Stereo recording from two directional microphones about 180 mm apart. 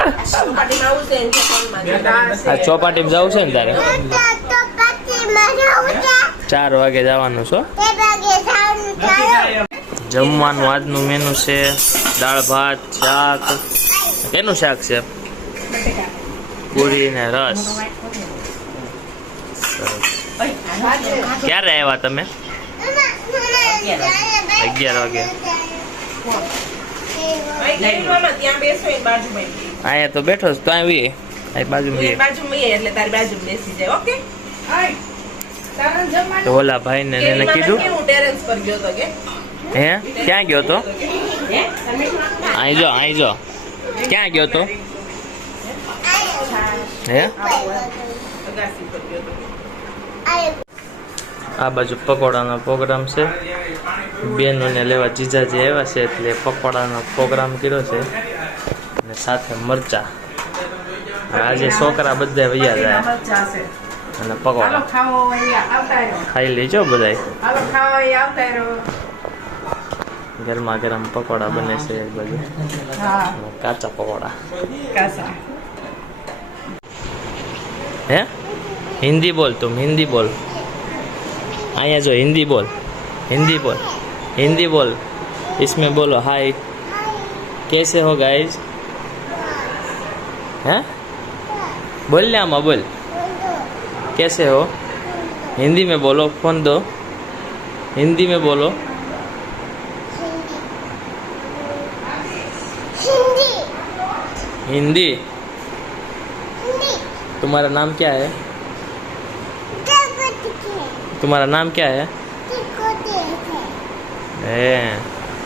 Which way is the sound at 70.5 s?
25° left (ahead or behind).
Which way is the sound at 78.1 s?
10° left (ahead or behind).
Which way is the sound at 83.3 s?
15° left (ahead or behind).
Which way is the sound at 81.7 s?
40° left (ahead or behind).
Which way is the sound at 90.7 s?
20° left (ahead or behind).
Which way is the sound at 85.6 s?
40° left (ahead or behind).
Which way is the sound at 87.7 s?
35° left (ahead or behind).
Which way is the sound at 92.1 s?
15° left (ahead or behind).